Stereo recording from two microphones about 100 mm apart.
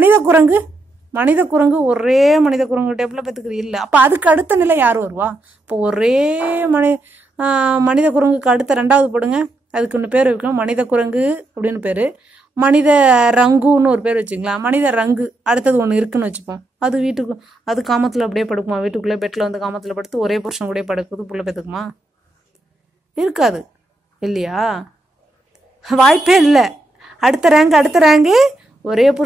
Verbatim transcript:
மனித குரங்கு மனித குரங்கு ஒரே மனித குரங்கு டேபிள் பெற்றுக்குது இல்லை. அப்போ அதுக்கு அடுத்த நிலை யார் வருவா? இப்போ ஒரே மனி மனித குரங்குக்கு அடுத்த ரெண்டாவது போடுங்க. அதுக்கு ஒன்று பேர் வைக்கணும், மனித குரங்கு அப்படின்னு பேர். மனித ரங்குன்னு ஒரு பேர் வச்சுங்களா. மனித ரங்கு அடுத்தது ஒன்று இருக்குன்னு வச்சுப்போம். அது வீட்டுக்கு அது காமத்தில் அப்படியே படுக்குமா? வீட்டுக்குள்ளே பெட்டில் வந்து காமத்தில் படுத்து ஒரே புருஷன் கூட படுக்குது, புள்ள பெற்றுக்குமா? இருக்காது இல்லையா? வாய்ப்பே இல்லை. அடுத்த ரேங்கு அடுத்த ரேங்கு ஒரே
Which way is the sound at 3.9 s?
15° right (ahead or behind).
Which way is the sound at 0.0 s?
20° right (ahead or behind).